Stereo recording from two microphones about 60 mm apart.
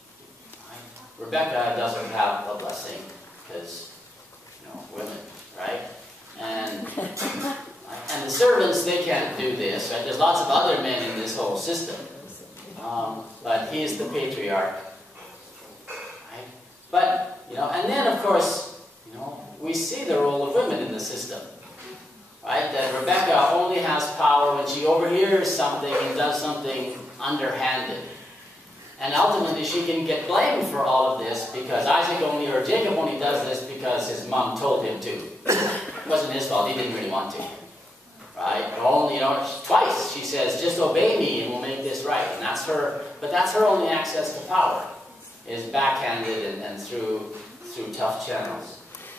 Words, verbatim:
Rebecca doesn't have a blessing because, you know, women, right? And, and the servants, they can't do this, right? There's lots of other men in this whole system. Um, but he's the patriarch, right? But, you know, and then of course, you know, we see the role of women in the system, right? That Rebecca only has power when she overhears something and does something underhanded. And ultimately she can get blamed for all of this because Isaac only, or Jacob only does this because his mom told him to. It wasn't his fault, he didn't really want to. Right? Only, you know, twice she says, just obey me and we'll make this right. And that's her, but that's her only access to power, is backhanded and, and through, through tough channels.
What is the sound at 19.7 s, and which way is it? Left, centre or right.
Speech, centre.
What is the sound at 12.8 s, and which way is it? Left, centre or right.
Speech, centre.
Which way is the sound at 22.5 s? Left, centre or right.
Centre.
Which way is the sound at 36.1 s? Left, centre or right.
Centre.